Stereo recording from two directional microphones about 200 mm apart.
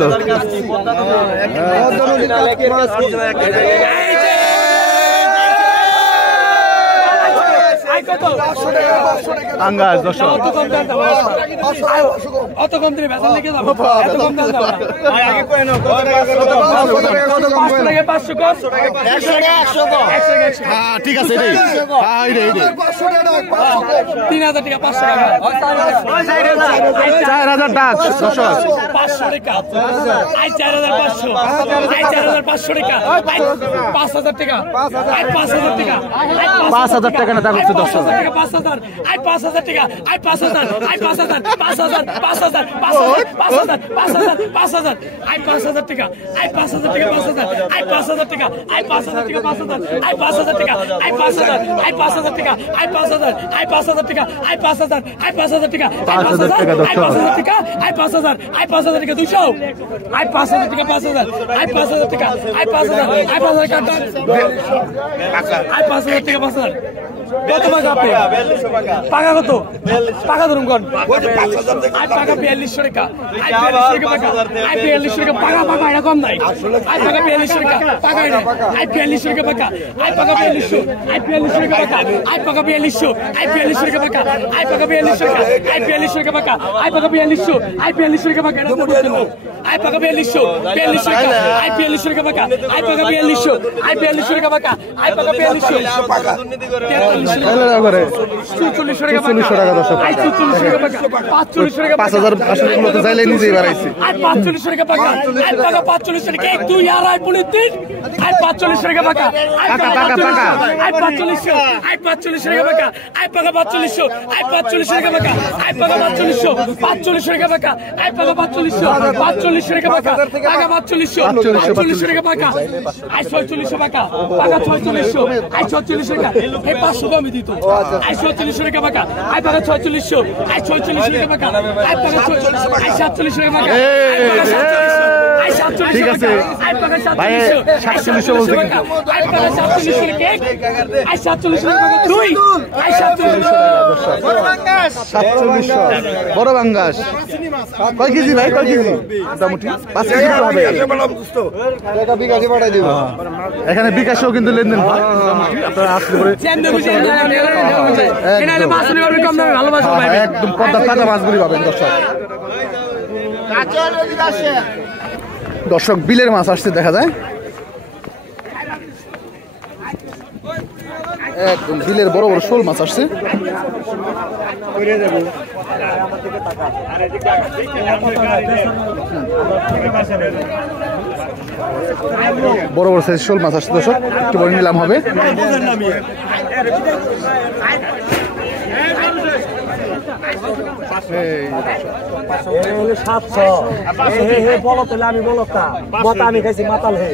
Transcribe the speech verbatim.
আঙ্গাস দর্শক অত কম দিলে বেচা লেগে যাবো এত কম দাম দাও ভাই আগে কই নাও কত টাকা কত কম পাঁচশো টাকা পাঁচশো কম একশো টাকা একশো কম একশো হ্যাঁ ঠিক আছে রে হ্যাঁ রে রে পাঁচশো টাকা তিন হাজার টাকা পাঁচশো টাকা চার হাজার টাকা দর্শক পাঁচশো টাকা আই চার হাজার পাঁচশো আই চার হাজার পাঁচশো টাকা পাঁচ হাজার টাকা আই পাঁচ হাজার টাকা পাঁচ হাজার টাকা না দাও দর্শক পাঁচ হাজার আই পাঁচ হাজার টাকা আই পাঁচ হাজার আই পাঁচ হাজার পাঁচ হাজার পাঁচ হাজার পাঁচ হাজার পাঁচ হাজার পাঁচ হাজার আই পাঁচ হাজার টাকা আই পাঁচ হাজার টাকা পাঁচ হাজার আই পাঁচ হাজার টাকা আই পাঁচ হাজার টাকা পাঁচ হাজার আই পাঁচ হাজার টাকা আই পাঁচ হাজার আই পাঁচ হাজার টাকা আই পাঁচ হাজার আই পাঁচ হাজার টাকা আই পাঁচ হাজার আই পাঁচ হাজার টাকা পাঁচ হাজার টাকা আই পাঁচ হাজার আই পাঁচ হাজার টাকা দুশো আই পাঁচ হাজার টাকা পাঁচ হাজার আই পাঁচ হাজার টাকা আই পাঁচ হাজার আই পাঁচ হাজার টাকা আই পাঁচ হাজার টাকা পাঁচ হাজার কত টাকা পাকা কত পাকা ধরুন কোন আই টাকা বিয়াল্লিশশো টাকা আই বিয়াল্লিশশো টাকা পাকা পাকা এটা কম নাই আই টাকা বিয়াল্লিশশো টাকা পাকা এটা আই বিয়াল্লিশশো টাকা পাকা আই পাকা বিয়াল্লিশশো আই বিয়াল্লিশশো টাকা পাকা আই পাকা বিয়াল্লিশশো আই বিয়াল্লিশশো টাকা পাকা আই পাকা বিয়াল্লিশশো টাকা আই বিয়াল্লিশশো টাকা পাকা আই পাকা বিয়াল্লিশশো আই বিয়াল্লিশশো টাকা পাকা এটা বুঝছো আই পাকা বিয়াল্লিশশো বিয়াল্লিশশো টাকা আই বিয়াল্লিশশো টাকা পাকা আই পাকা বিয়াল্লিশশো আই বিয়াল্লিশশো টাকা পাকা আই পাকা বিয়াল্লিশশো চল্লিশশো টাকা দর্শক পাঁচ হাজার আসলে মতো চাইলে নিজেই বাড়াইছি আর পাঁচচল্লিশশো টাকা পাকা আর পাকা পাঁচচল্লিশশো টাকা এক দুই আড়াই পুলি তিন আর পাঁচচল্লিশশো টাকা পাকা পাকা পাকা পাকা আর পাঁচচল্লিশশো আর পাঁচচল্লিশশো টাকা পাকা আর পাকা পাঁচচল্লিশশো আর পাঁচচল্লিশশো টাকা পাকা আর পাকা পাঁচচল্লিশশো পাঁচচল্লিশশো টাকা পাকা আর পাকা পাঁচচল্লিশশো পাঁচচল্লিশশো টাকা পাকা পাকা পাঁচচল্লিশশো পাঁচচল্লিশশো টাকা পাকা আর ছয়চল্লিশশো টাকা পাকা ছয়চল্লিশশো আর ছয়চল্লিশশো টাকা এই পাঁচশো আমি দিত আর ছয়চল্লিশশো টাকা পাকা আর পাকা ছয়চল্লিশশো আর ছয়চল্লিশশো টাকা পাকা আর পাকা আর সাতচল্লিশশো টাকা পাকা ঠিক আছে ভাই সাতচল্লিশশো বলতে কি আই পাকা সাতচল্লিশশো টাকা আই সাতচল্লিশশো টাকা দুই আই সাতচল্লিশশো বড় বাঙ্গাস সাতচল্লিশশো বড় বাঙ্গাস কয় কেজি ভাই কয় কেজি মোটামুটি পাঁচ কেজি হবে টাকা বিকাশে পাঠাই দেব এখানে বিকাশও কিন্তু লেনদেন হয় আপনারা আসলে পরে এখানে মাছ নিবে কম দামে ভালো মাছ পাবেন একদম পদ্মা তাজা মাছগুলি পাবেন দর্শক কাঁচল ওদিকে আসে দর্শক বিলের মাছ আসছে দেখা যায় একদম বিলের বড় বড় শোল মাছ আসছে বড় বড় সাইজ শোল মাছ আসছে দর্শক একটু বড় নিলাম হবে সাতশো আমি বলতা আমি খাইছি মাতাল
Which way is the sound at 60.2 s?
15° left (ahead or behind).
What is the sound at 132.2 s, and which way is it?
Speech, 35° right (ahead or behind).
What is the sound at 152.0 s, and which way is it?
Speech, 30° right (ahead or behind).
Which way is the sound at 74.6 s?
45° left (ahead or behind).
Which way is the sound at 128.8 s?
30° left (ahead or behind).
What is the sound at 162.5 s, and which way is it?
Chatter, 50° right (ahead or behind).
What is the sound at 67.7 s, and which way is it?
Speech, 25° left (ahead or behind).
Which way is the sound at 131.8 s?
40° left (ahead or behind).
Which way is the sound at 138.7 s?
55° left (ahead or behind).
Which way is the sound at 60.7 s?
30° left (ahead or behind).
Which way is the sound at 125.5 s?
20° left (ahead or behind).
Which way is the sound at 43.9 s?
40° left (ahead or behind).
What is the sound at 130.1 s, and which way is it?
A man's voice, 35° left (ahead or behind).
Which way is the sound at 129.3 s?
20° left (ahead or behind).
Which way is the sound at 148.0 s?
15° right (ahead or behind).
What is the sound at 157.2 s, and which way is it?
Speech, 50° left (ahead or behind).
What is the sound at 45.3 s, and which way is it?
Speech, 50° left (ahead or behind).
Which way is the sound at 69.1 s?
10° left (ahead or behind).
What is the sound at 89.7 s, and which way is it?
Speech, 40° left (ahead or behind).